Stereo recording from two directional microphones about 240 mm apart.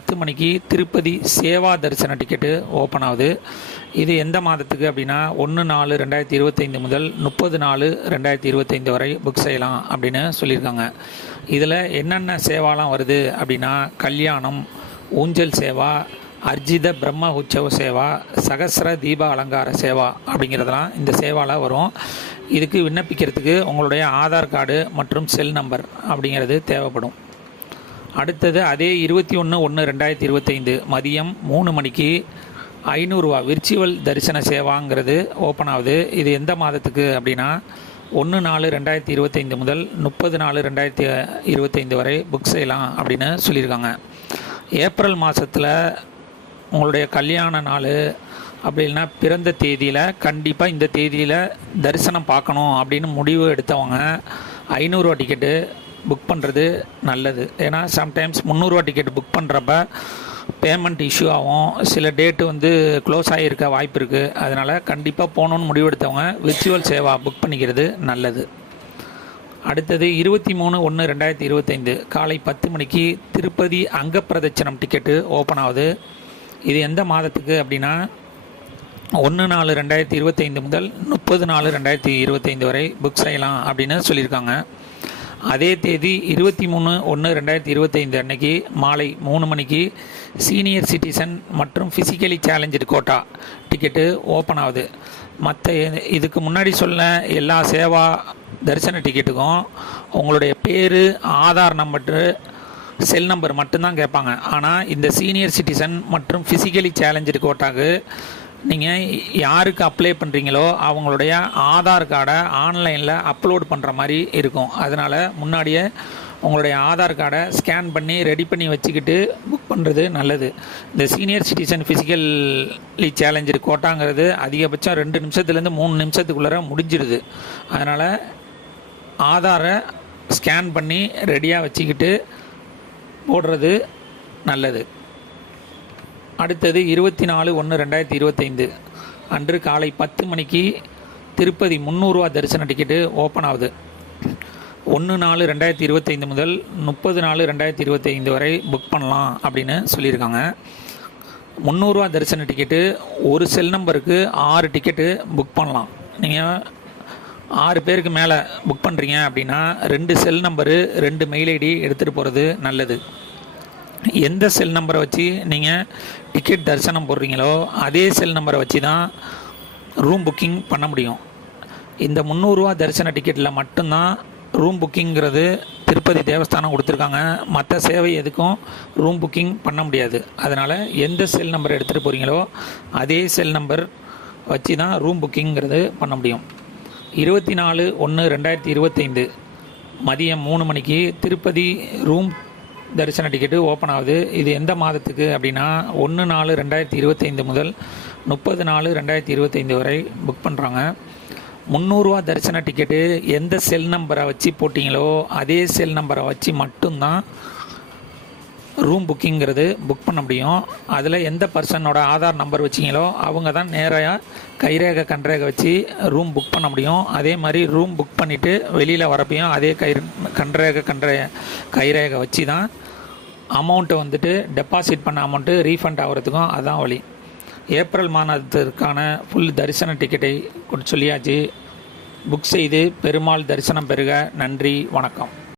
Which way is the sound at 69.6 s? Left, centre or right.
Left.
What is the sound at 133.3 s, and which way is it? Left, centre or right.
A man's voice, left.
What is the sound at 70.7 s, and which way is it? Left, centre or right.
A man's voice, left.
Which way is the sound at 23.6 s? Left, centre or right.
Left.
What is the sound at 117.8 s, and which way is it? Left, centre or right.
Speech, left.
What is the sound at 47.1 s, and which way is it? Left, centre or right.
A man's voice, left.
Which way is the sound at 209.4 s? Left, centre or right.
Left.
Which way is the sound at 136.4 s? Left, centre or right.
Left.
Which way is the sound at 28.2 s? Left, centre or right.
Left.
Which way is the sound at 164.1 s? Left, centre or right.
Left.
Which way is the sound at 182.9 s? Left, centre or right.
Left.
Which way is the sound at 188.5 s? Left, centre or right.
Left.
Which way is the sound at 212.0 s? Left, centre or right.
Left.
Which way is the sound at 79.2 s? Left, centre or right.
Left.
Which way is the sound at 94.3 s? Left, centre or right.
Left.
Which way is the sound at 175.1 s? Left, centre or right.
Left.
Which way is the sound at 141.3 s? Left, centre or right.
Left.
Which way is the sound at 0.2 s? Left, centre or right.
Left.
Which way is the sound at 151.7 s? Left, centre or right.
Left.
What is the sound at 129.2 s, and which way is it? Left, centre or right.
Speech, left.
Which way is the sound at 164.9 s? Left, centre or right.
Left.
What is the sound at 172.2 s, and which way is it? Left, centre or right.
Speech, left.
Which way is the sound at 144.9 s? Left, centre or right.
Left.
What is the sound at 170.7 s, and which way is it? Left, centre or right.
Speech, left.